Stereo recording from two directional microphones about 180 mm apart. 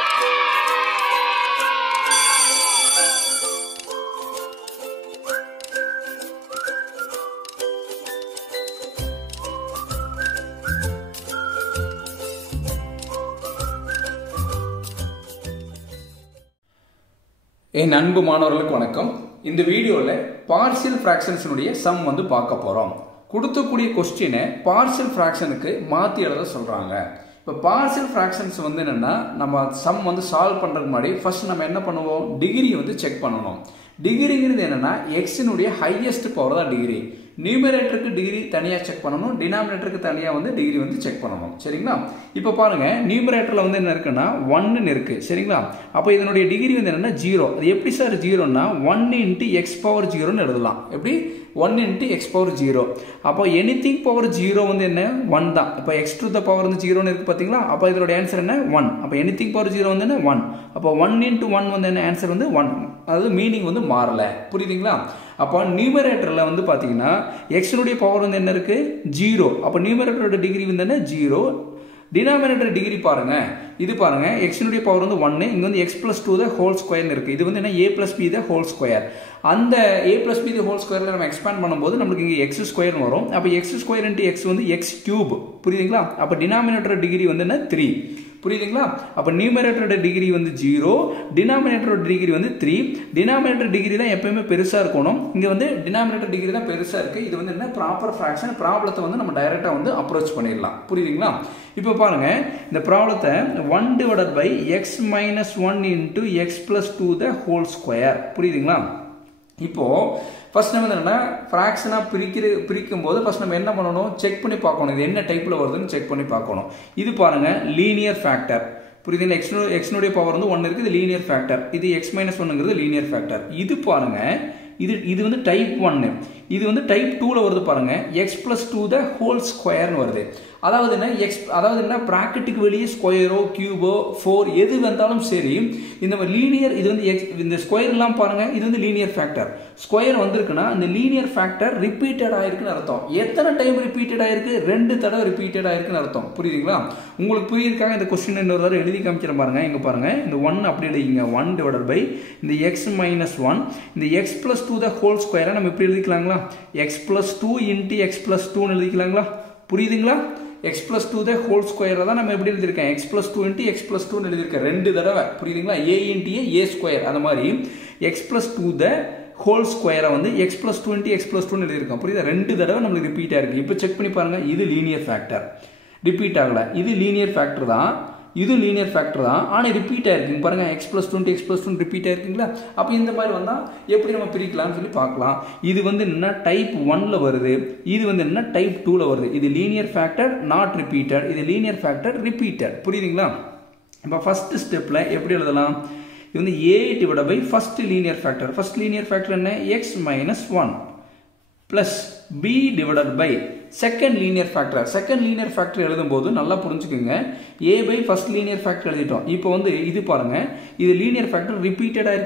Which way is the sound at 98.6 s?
20° left (ahead or behind).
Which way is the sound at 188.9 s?
35° left (ahead or behind).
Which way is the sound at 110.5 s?
25° left (ahead or behind).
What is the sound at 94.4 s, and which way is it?
A man's voice, 40° left (ahead or behind).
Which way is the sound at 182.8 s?
25° left (ahead or behind).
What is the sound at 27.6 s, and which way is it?
A man's voice, 20° left (ahead or behind).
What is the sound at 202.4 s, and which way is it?
Speech, 40° left (ahead or behind).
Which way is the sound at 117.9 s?
40° left (ahead or behind).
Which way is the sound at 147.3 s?
30° left (ahead or behind).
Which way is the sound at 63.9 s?
30° left (ahead or behind).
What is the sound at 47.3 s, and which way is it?
Speech, 40° left (ahead or behind).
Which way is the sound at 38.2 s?
25° left (ahead or behind).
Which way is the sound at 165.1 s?
30° left (ahead or behind).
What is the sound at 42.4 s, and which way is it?
Speech, 30° left (ahead or behind).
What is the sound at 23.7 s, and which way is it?
A man's voice, 35° left (ahead or behind).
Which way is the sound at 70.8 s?
35° left (ahead or behind).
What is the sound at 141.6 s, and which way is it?
Speech, 40° left (ahead or behind).